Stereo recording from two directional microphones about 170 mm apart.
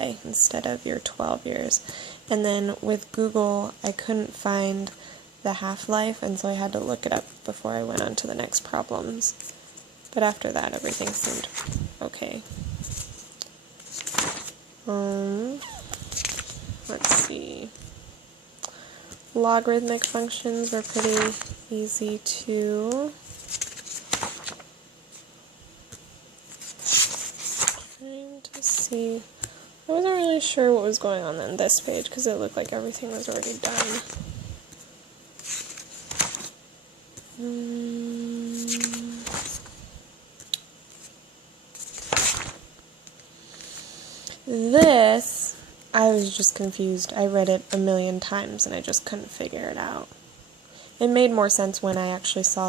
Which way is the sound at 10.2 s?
30° right (ahead or behind).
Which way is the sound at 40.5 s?
30° right (ahead or behind).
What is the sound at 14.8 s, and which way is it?
Speech, 25° right (ahead or behind).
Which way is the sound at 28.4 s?
30° right (ahead or behind).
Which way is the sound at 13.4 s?
30° right (ahead or behind).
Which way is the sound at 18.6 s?
30° right (ahead or behind).